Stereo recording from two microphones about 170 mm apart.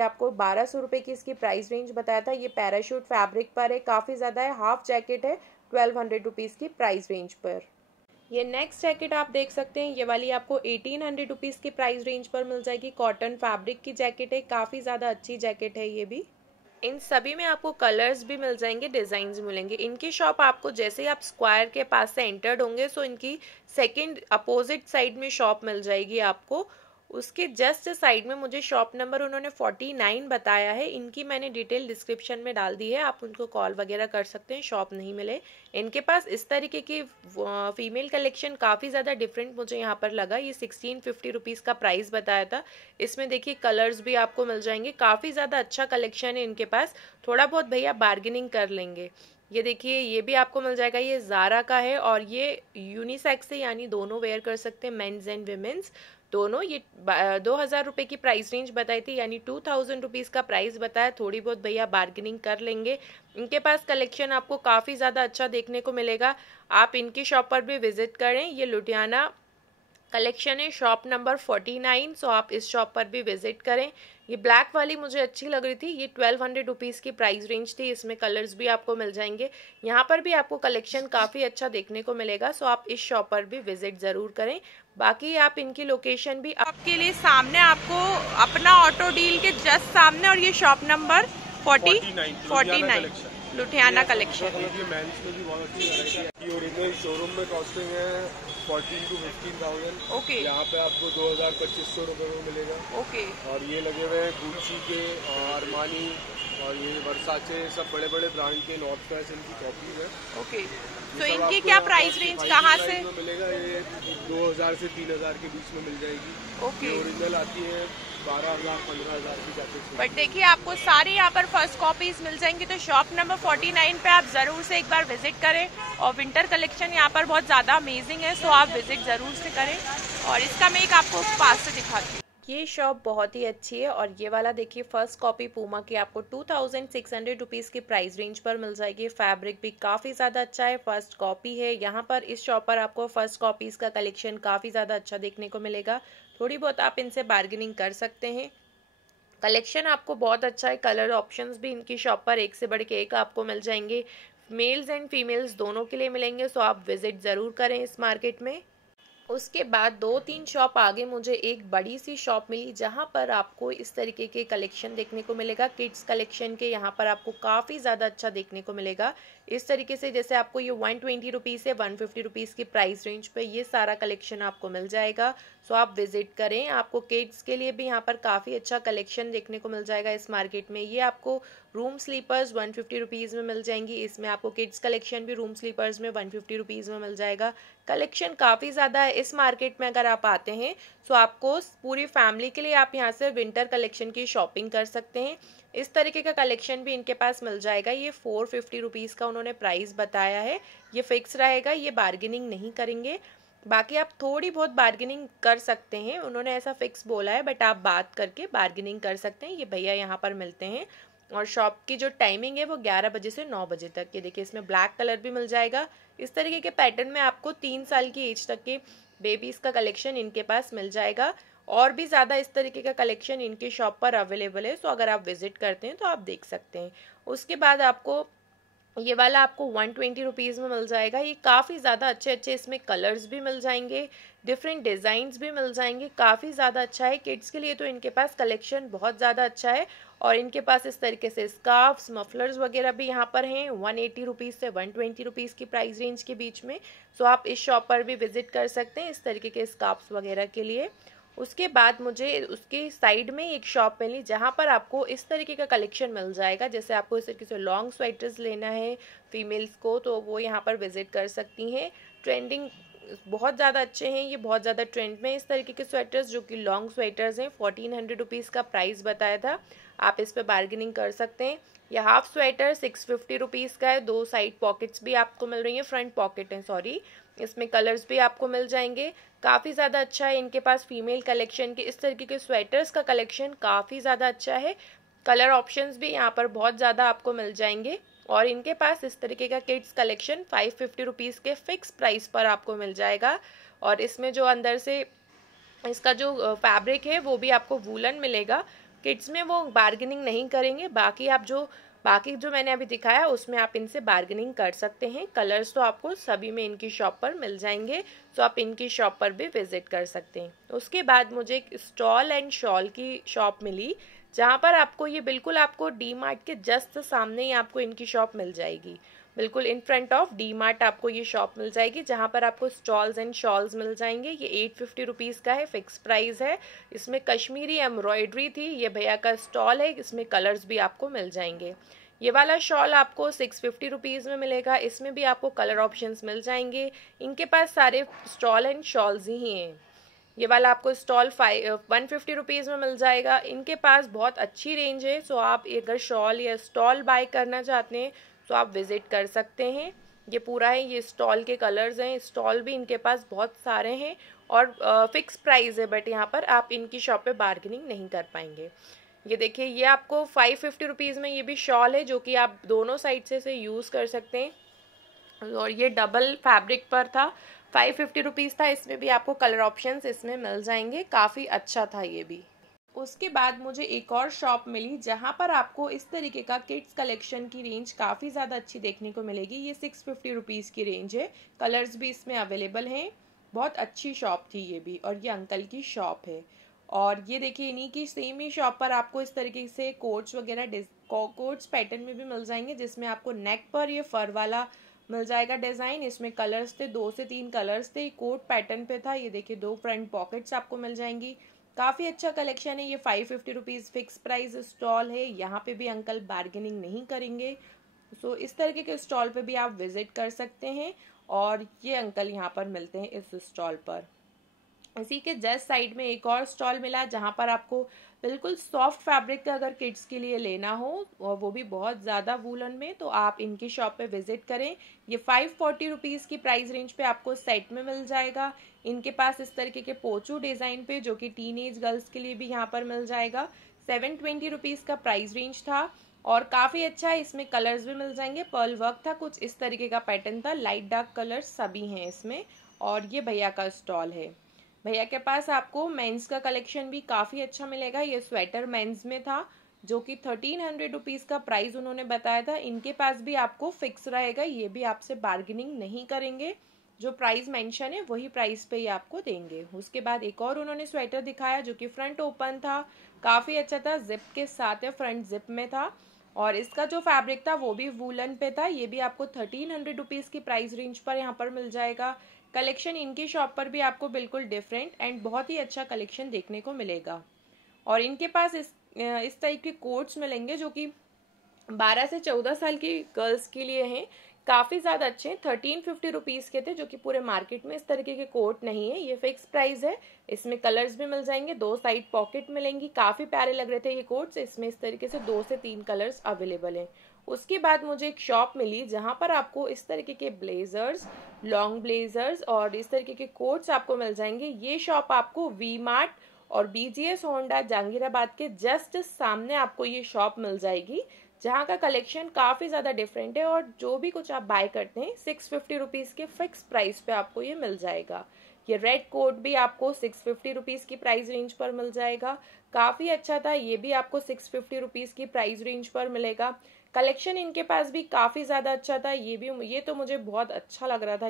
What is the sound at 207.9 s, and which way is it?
A woman's voice, 15° right (ahead or behind).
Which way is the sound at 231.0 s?
15° right (ahead or behind).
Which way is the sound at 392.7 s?
15° right (ahead or behind).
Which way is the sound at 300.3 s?
10° right (ahead or behind).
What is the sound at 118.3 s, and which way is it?
Speech, 40° right (ahead or behind).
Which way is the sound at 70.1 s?
10° right (ahead or behind).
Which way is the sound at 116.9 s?
65° right (ahead or behind).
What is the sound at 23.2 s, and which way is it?
Speech, 10° right (ahead or behind).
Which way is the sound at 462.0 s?
10° right (ahead or behind).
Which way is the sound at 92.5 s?
Centre (ahead or behind).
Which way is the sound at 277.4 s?
10° right (ahead or behind).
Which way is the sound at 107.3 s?
30° right (ahead or behind).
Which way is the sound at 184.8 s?
15° right (ahead or behind).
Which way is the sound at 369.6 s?
15° right (ahead or behind).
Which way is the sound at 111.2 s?
Centre (ahead or behind).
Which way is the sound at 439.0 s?
10° right (ahead or behind).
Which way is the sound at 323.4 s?
10° right (ahead or behind).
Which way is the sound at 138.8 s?
15° right (ahead or behind).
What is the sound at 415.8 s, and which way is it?
A woman's voice, 15° right (ahead or behind).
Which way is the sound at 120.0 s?
Centre (ahead or behind).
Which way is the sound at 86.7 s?
Centre (ahead or behind).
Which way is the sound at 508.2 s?
15° right (ahead or behind).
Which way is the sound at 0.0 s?
15° right (ahead or behind).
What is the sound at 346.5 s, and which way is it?
A woman's voice, 10° right (ahead or behind).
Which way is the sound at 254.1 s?
15° right (ahead or behind).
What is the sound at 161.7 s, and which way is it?
A woman's voice, 15° right (ahead or behind).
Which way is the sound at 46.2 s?
10° right (ahead or behind).